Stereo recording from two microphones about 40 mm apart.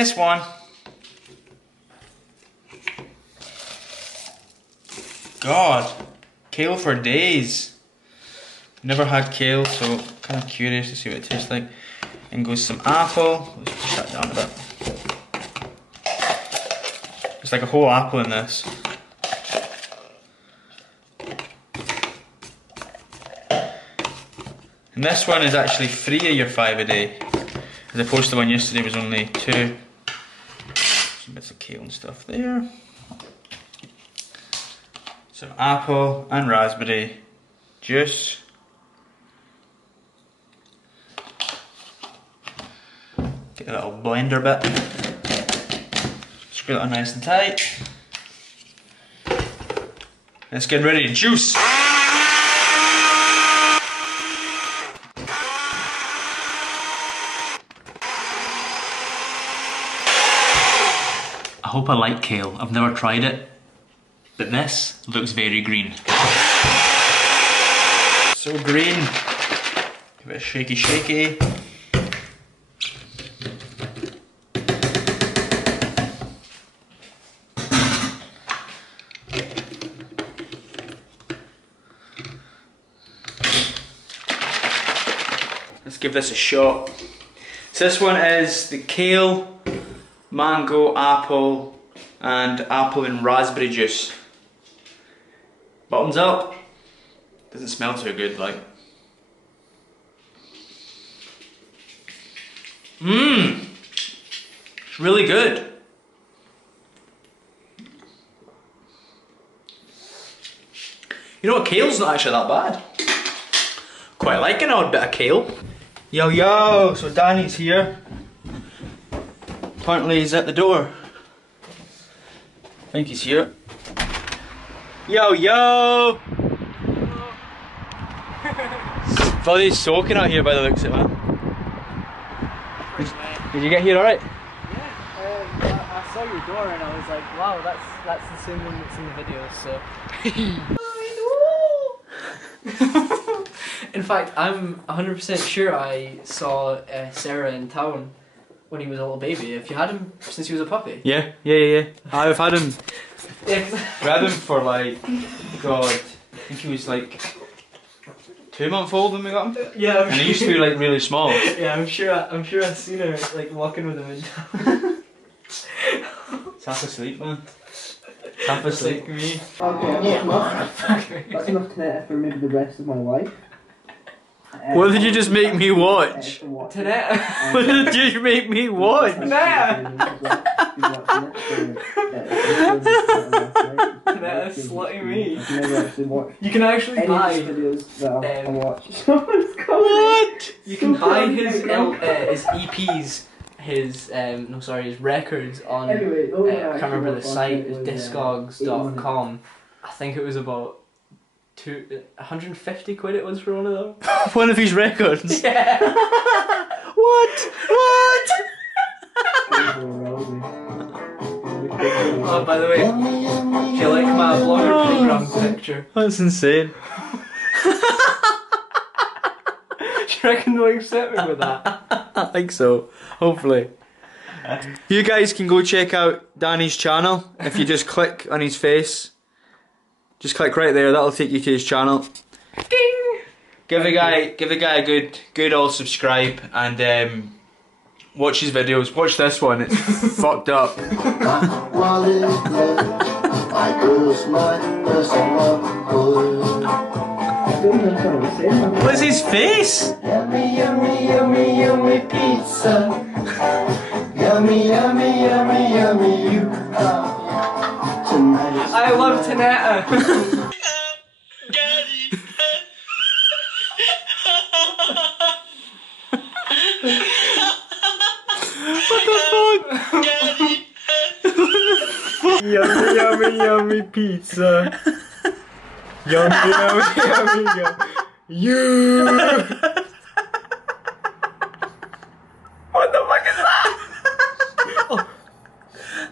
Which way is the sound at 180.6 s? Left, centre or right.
Centre.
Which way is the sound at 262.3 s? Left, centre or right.
Left.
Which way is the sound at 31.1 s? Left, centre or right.
Centre.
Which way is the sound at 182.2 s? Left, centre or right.
Centre.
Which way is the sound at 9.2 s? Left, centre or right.
Left.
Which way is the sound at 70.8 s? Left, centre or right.
Centre.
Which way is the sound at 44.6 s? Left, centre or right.
Centre.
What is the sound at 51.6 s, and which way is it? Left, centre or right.
Blender, centre.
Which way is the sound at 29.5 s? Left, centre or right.
Centre.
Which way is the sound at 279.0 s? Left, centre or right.
Centre.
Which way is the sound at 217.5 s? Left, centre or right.
Centre.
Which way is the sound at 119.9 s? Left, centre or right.
Centre.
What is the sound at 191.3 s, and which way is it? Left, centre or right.
A man's voice, right.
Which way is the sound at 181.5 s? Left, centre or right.
Left.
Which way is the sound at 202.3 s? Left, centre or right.
Centre.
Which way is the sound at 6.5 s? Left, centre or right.
Left.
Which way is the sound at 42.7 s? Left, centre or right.
Centre.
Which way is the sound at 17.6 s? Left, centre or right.
Left.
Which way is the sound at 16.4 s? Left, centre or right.
Left.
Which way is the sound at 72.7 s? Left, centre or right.
Centre.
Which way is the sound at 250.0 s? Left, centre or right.
Left.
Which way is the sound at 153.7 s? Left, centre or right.
Left.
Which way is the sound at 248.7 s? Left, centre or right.
Centre.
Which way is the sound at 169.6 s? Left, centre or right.
Left.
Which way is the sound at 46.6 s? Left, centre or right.
Centre.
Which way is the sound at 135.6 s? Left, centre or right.
Left.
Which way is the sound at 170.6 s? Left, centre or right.
Left.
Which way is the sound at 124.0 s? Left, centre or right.
Left.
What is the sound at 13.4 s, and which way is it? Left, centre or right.
Dishes, left.